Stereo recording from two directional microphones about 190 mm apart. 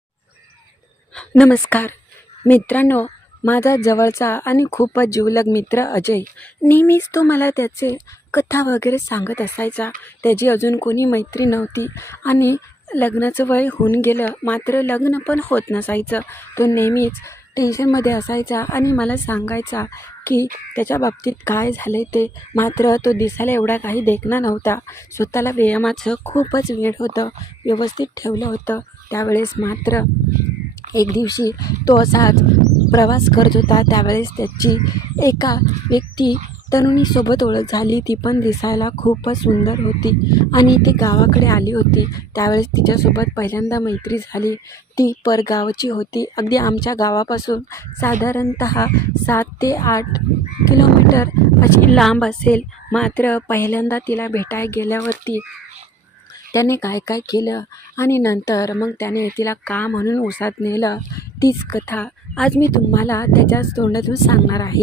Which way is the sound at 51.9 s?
Centre (ahead or behind).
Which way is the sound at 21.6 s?
10° left (ahead or behind).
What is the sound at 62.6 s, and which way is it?
Speech, 15° left (ahead or behind).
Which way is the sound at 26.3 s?
15° left (ahead or behind).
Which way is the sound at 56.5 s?
15° left (ahead or behind).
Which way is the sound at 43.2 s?
15° left (ahead or behind).